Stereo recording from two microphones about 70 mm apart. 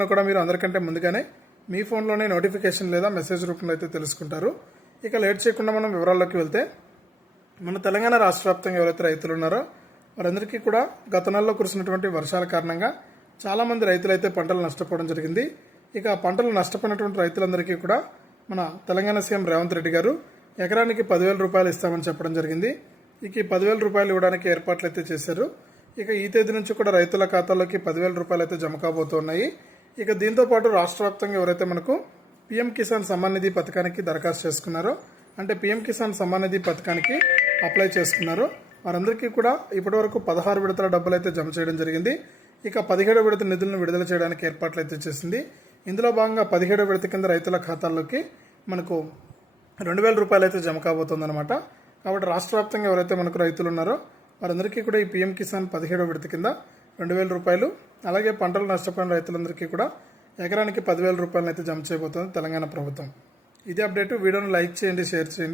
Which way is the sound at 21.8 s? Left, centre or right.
Right.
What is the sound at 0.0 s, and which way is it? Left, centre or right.
Speech, right.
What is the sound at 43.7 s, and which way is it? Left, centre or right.
Speech, right.